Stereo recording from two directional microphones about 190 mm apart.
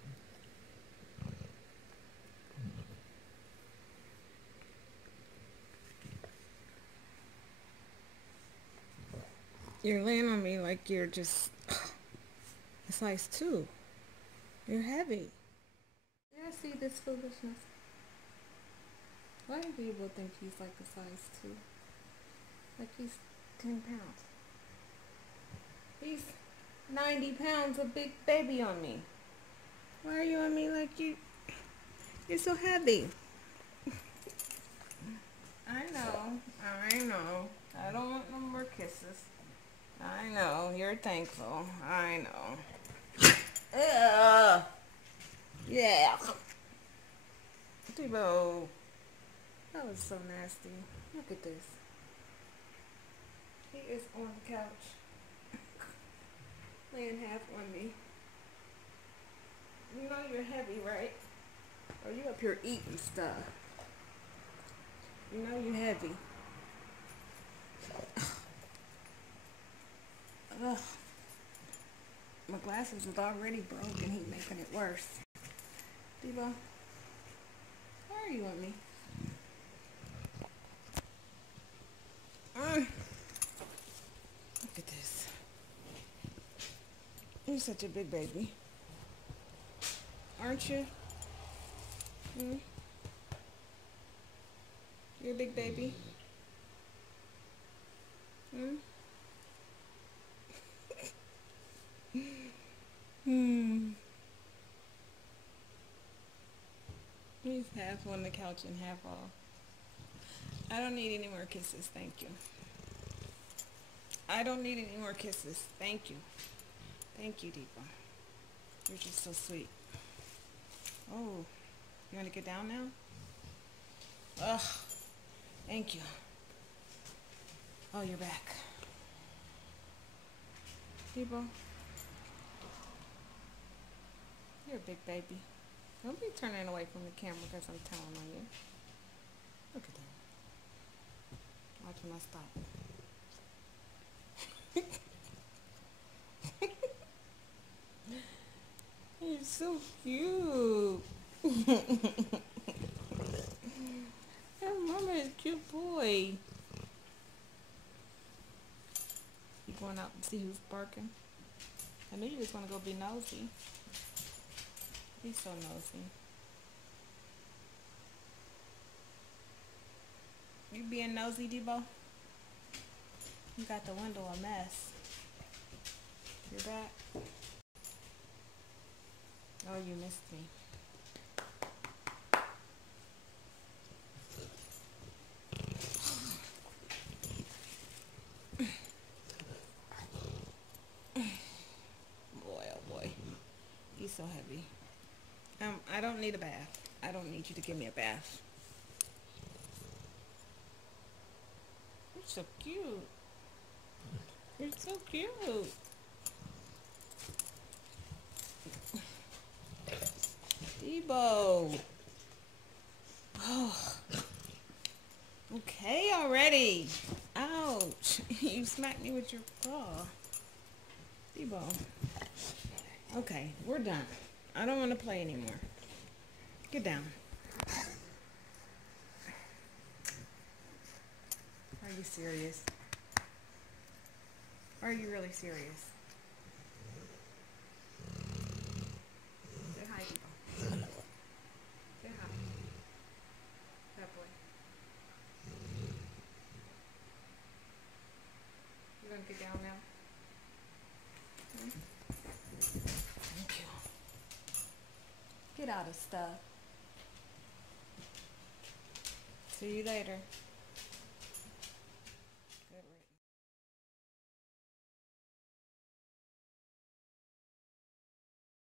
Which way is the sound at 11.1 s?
20° right (ahead or behind).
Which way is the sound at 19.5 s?
25° left (ahead or behind).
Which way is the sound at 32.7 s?
20° left (ahead or behind).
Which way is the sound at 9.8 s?
15° right (ahead or behind).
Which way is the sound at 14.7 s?
15° right (ahead or behind).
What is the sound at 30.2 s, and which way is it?
A woman's voice, 30° left (ahead or behind).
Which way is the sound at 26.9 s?
20° left (ahead or behind).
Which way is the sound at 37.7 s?
30° left (ahead or behind).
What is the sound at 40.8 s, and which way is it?
Speech, 5° left (ahead or behind).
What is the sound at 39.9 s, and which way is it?
A woman's voice, 25° left (ahead or behind).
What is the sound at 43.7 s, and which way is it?
A woman's voice, 30° left (ahead or behind).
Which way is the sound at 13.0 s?
10° right (ahead or behind).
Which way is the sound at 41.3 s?
20° left (ahead or behind).